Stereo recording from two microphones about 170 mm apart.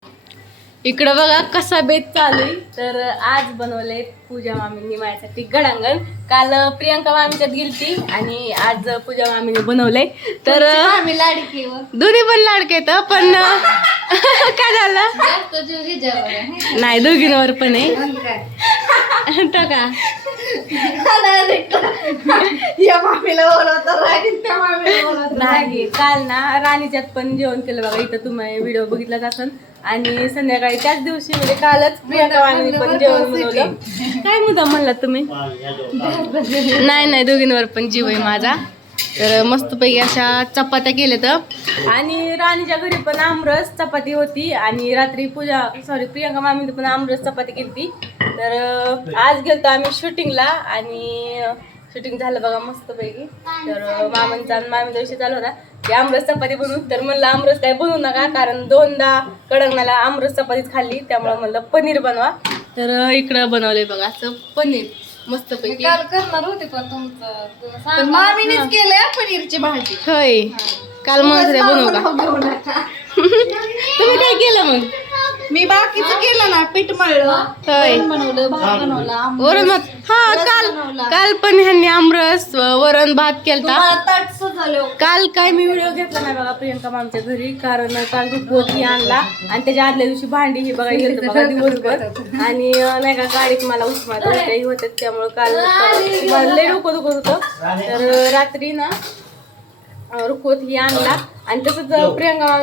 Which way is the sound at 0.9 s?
Centre (ahead or behind).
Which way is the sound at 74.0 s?
30° left (ahead or behind).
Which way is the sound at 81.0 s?
5° right (ahead or behind).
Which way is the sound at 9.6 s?
5° left (ahead or behind).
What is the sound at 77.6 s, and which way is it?
Speech, 5° left (ahead or behind).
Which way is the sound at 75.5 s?
35° right (ahead or behind).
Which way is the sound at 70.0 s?
10° left (ahead or behind).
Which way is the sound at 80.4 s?
15° right (ahead or behind).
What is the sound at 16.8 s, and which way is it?
Speech, centre (ahead or behind).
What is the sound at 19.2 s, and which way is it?
A woman's voice, 45° left (ahead or behind).